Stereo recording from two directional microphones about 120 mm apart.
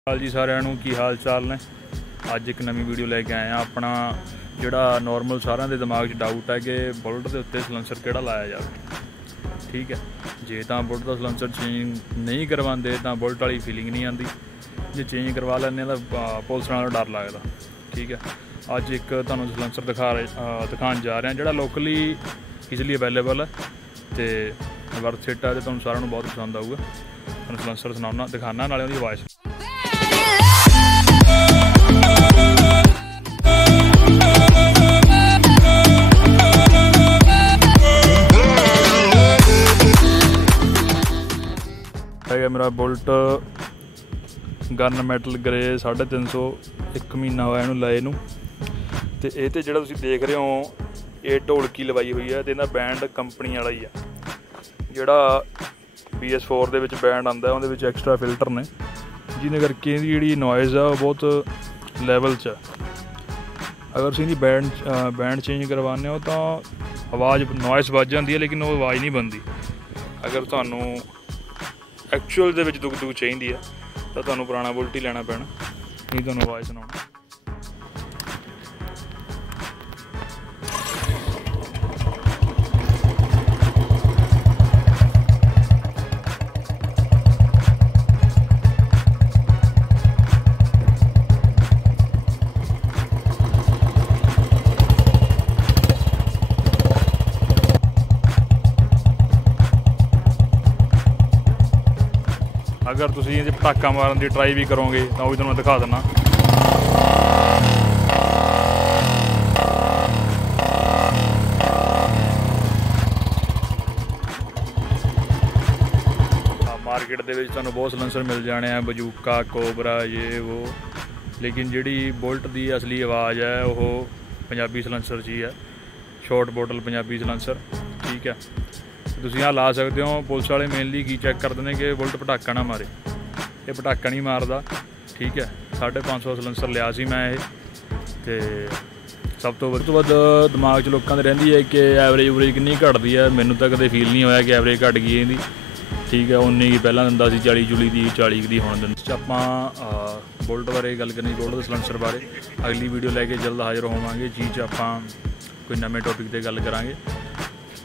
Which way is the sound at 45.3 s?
5° left (ahead or behind).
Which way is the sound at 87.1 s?
5° left (ahead or behind).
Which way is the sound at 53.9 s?
Centre (ahead or behind).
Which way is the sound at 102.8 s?
5° left (ahead or behind).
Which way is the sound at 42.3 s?
20° left (ahead or behind).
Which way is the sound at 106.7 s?
10° left (ahead or behind).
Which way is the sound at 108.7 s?
10° left (ahead or behind).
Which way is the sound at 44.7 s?
5° left (ahead or behind).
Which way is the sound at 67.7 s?
10° left (ahead or behind).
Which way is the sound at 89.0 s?
20° left (ahead or behind).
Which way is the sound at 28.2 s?
5° left (ahead or behind).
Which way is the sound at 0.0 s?
15° left (ahead or behind).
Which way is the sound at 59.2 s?
Centre (ahead or behind).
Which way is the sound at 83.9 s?
30° right (ahead or behind).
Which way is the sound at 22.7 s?
20° left (ahead or behind).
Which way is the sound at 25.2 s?
Centre (ahead or behind).